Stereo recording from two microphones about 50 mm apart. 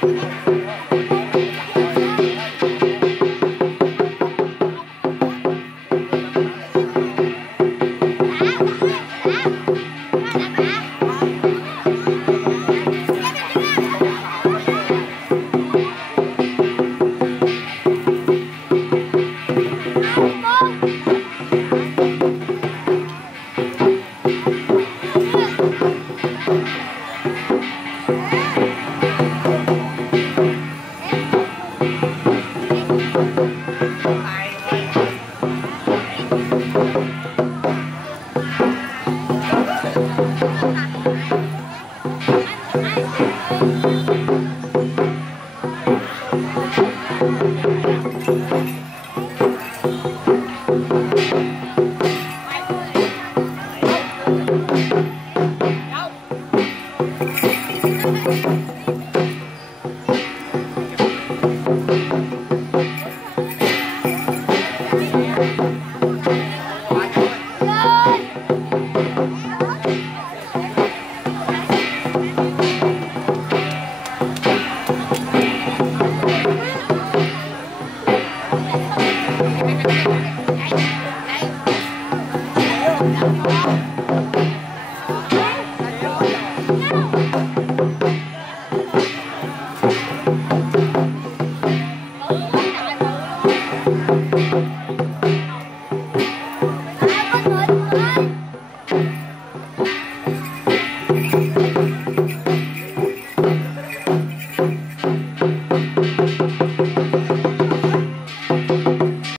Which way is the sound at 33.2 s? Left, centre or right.
Centre.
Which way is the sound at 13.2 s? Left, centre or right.
Left.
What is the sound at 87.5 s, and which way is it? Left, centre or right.
Music, centre.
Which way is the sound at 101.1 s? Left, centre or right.
Left.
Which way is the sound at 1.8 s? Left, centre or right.
Centre.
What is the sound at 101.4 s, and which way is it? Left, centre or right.
Music, centre.